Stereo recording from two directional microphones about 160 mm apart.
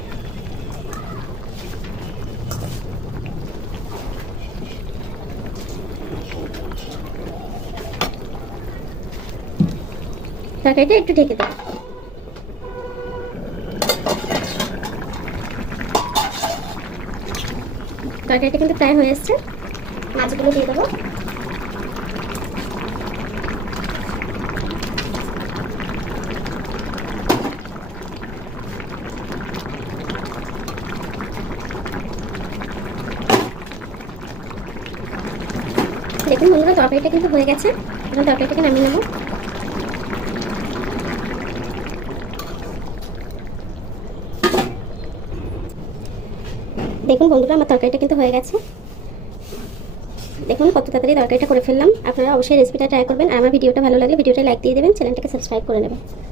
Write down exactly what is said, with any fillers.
তরকারিটা একটু ঢেকে দেব। তরকারিটা কিন্তু প্রায় হয়ে এসছে, মাছগুলো দিয়ে দেবো। দেখুন বন্ধুরা, তরকারিটা কিন্তু হয়ে গেছে, এখন তরকারিটাকে নামিয়ে নেবো। দেখুন বন্ধুরা, আমার তরকারিটা কিন্তু হয়ে গেছে। দেখুন কত তাড়াতাড়ি তরকারিটা করে ফেললাম। আপনারা অবশ্যই রেসিপিটা ট্রাই করবেন, আর আমার ভিডিওটা ভালো লাগলে ভিডিওটা লাইক দিয়ে দেবেন, চ্যানেলটাকে সাবস্ক্রাইব করে নেবেন।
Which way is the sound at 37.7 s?
70° right (ahead or behind).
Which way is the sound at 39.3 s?
5° left (ahead or behind).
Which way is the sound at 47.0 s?
45° right (ahead or behind).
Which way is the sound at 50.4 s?
60° right (ahead or behind).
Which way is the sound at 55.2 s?
35° right (ahead or behind).